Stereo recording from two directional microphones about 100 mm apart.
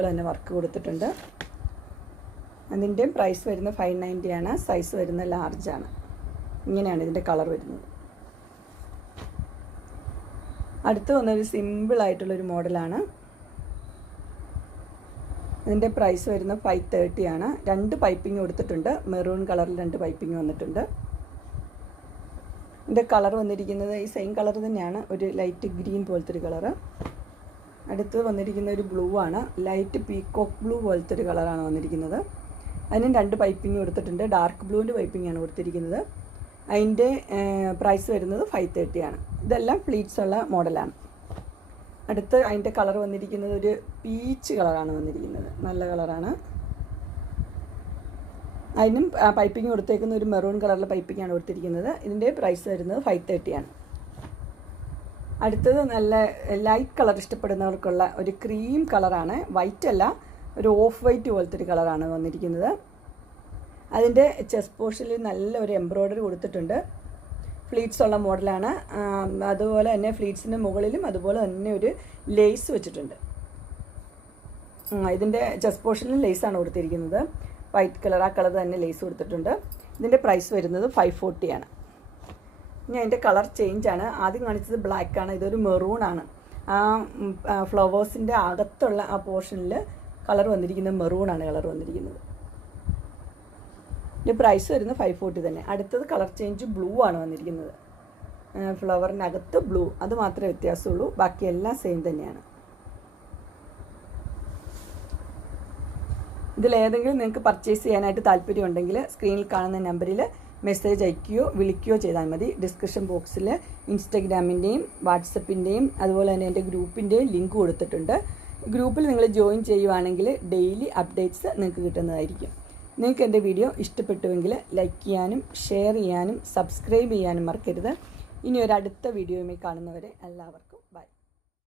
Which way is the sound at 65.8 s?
10° right (ahead or behind).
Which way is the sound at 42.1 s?
20° right (ahead or behind).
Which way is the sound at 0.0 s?
10° right (ahead or behind).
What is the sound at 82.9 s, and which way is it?
A woman's voice, 15° right (ahead or behind).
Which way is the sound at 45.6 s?
70° right (ahead or behind).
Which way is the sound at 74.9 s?
10° right (ahead or behind).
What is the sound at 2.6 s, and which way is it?
A woman's voice, 15° right (ahead or behind).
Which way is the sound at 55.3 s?
30° right (ahead or behind).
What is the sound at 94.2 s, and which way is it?
A woman's voice, 10° right (ahead or behind).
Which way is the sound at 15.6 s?
30° right (ahead or behind).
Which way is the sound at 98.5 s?
20° right (ahead or behind).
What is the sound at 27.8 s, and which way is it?
Speech, 25° right (ahead or behind).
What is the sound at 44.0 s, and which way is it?
A woman's voice, 35° right (ahead or behind).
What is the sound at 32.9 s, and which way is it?
A woman's voice, 30° right (ahead or behind).